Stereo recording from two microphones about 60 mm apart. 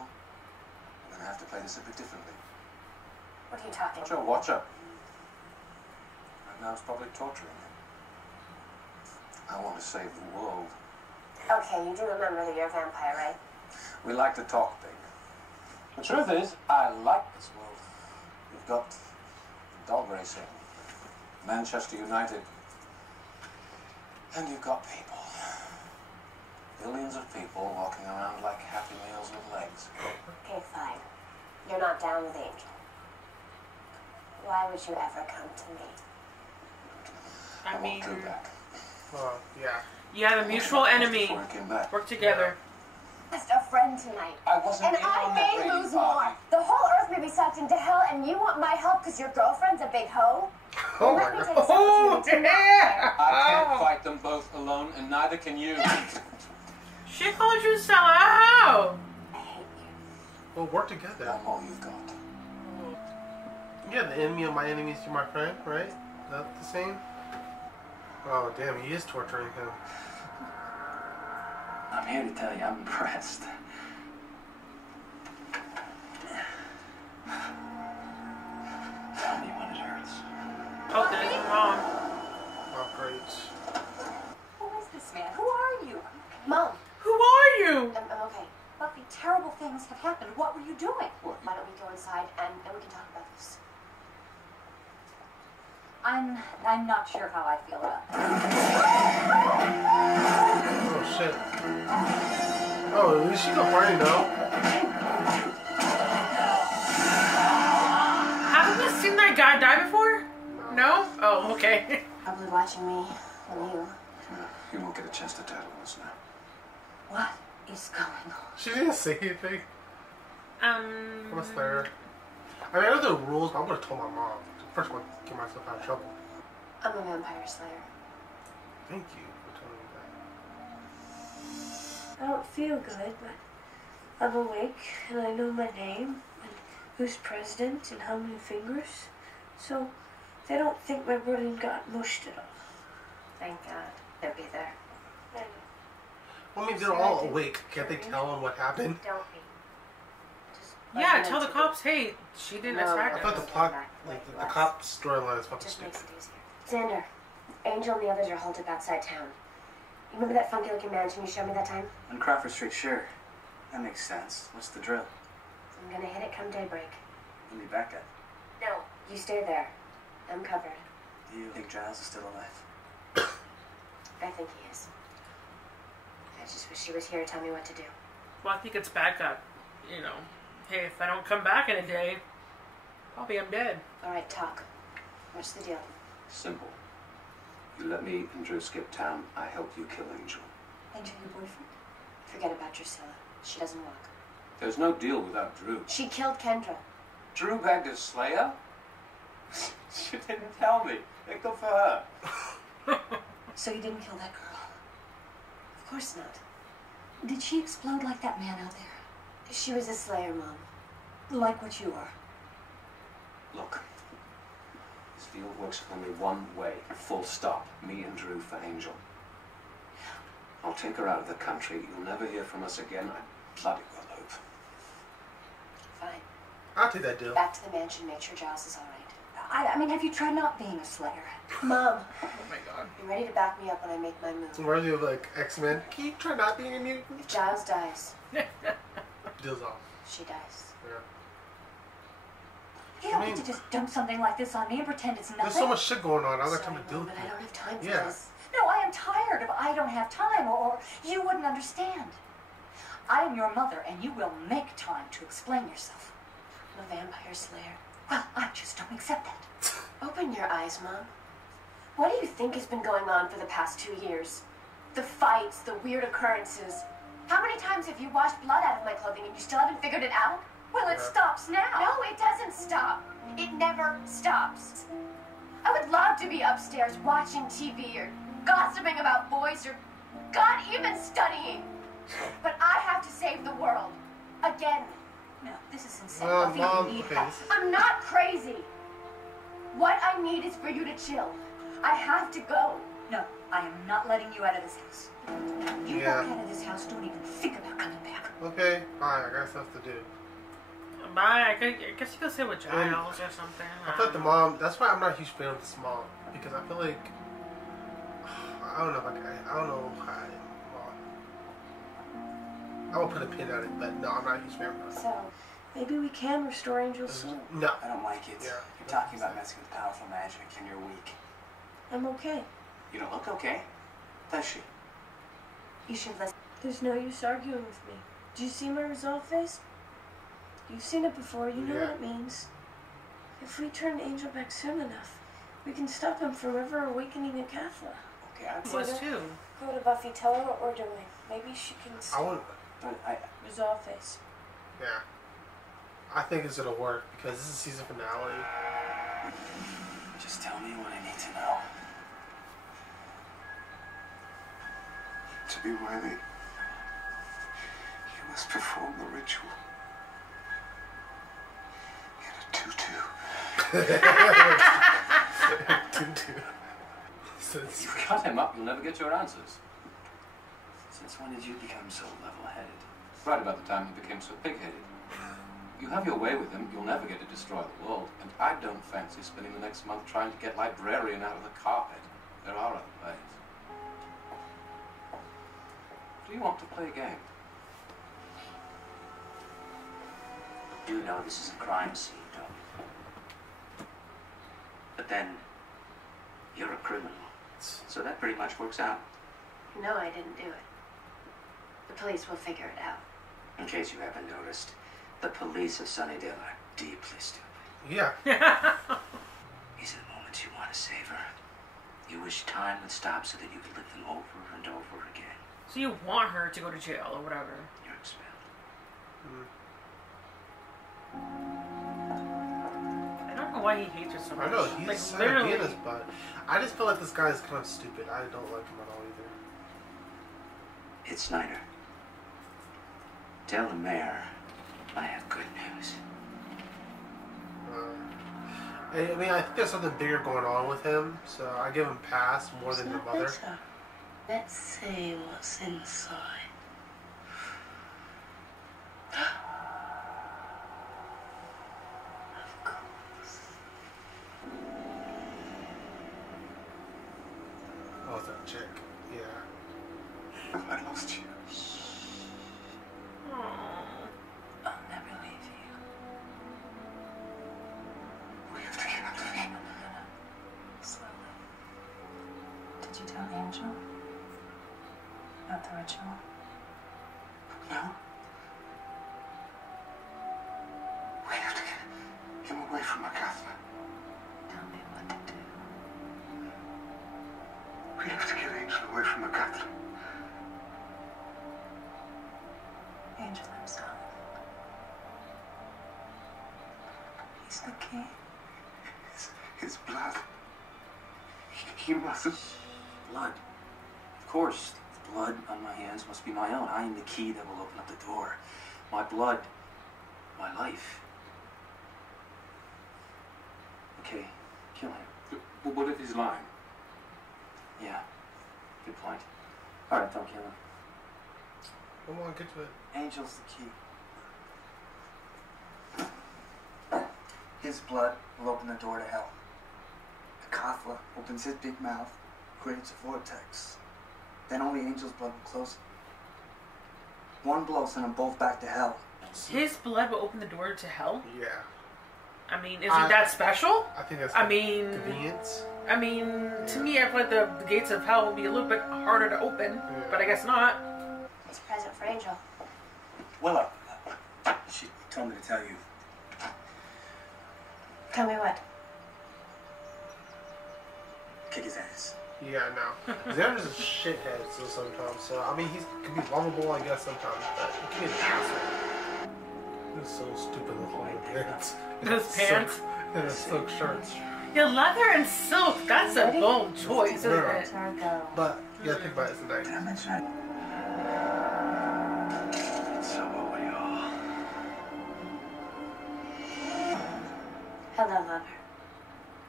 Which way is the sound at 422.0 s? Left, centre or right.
Centre.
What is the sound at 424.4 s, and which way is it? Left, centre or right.
Speech, centre.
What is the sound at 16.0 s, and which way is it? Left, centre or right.
Speech, centre.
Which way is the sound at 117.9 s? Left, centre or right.
Centre.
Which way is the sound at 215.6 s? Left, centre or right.
Centre.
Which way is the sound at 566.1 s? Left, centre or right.
Centre.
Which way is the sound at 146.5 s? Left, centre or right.
Centre.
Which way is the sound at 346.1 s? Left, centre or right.
Centre.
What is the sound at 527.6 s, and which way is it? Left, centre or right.
Speech, centre.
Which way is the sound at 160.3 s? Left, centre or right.
Centre.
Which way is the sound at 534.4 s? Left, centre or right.
Centre.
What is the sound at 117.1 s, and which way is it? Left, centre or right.
Speech, centre.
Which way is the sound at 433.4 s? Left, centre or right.
Centre.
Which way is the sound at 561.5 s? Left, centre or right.
Centre.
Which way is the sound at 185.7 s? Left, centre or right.
Centre.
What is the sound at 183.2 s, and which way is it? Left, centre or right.
Speech, centre.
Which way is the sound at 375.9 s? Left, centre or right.
Centre.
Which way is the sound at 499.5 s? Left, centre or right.
Centre.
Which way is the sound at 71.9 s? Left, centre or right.
Centre.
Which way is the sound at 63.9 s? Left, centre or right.
Centre.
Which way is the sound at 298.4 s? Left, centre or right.
Centre.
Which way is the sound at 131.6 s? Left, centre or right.
Centre.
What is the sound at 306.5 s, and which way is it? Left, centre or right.
Music, centre.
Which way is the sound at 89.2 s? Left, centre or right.
Centre.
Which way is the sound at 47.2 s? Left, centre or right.
Centre.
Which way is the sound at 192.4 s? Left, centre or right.
Centre.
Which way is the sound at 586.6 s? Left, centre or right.
Centre.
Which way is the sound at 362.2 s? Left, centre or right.
Centre.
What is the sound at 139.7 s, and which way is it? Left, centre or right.
Speech, centre.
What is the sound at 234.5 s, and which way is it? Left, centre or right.
Speech, centre.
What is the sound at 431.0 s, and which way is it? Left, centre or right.
A woman's voice, centre.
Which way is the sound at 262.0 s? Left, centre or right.
Centre.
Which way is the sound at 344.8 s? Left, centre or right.
Centre.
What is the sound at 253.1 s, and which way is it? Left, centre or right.
Speech, centre.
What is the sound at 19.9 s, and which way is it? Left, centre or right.
Speech, centre.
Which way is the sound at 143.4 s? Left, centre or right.
Centre.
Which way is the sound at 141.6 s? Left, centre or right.
Centre.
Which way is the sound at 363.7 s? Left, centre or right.
Centre.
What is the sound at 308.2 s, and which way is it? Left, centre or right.
Music, centre.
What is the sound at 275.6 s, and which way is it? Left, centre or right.
A woman's voice, centre.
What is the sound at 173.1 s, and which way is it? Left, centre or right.
Cough, centre.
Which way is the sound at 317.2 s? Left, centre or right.
Centre.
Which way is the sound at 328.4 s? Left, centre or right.
Centre.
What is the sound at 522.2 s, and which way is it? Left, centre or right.
Speech, centre.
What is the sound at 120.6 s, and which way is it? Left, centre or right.
Speech, centre.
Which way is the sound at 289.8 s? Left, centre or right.
Centre.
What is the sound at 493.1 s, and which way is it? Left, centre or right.
Music, centre.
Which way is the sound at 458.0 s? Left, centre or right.
Centre.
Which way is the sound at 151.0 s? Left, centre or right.
Centre.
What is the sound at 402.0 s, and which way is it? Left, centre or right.
A woman's voice, centre.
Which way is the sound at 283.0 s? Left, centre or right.
Centre.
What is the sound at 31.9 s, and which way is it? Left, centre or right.
A woman's voice, centre.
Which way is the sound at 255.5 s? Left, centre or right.
Right.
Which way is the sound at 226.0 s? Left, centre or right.
Centre.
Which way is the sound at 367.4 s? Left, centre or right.
Centre.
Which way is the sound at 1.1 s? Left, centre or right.
Centre.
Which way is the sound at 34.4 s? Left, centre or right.
Centre.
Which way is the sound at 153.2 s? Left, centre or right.
Centre.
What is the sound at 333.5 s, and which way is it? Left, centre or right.
A woman's voice, centre.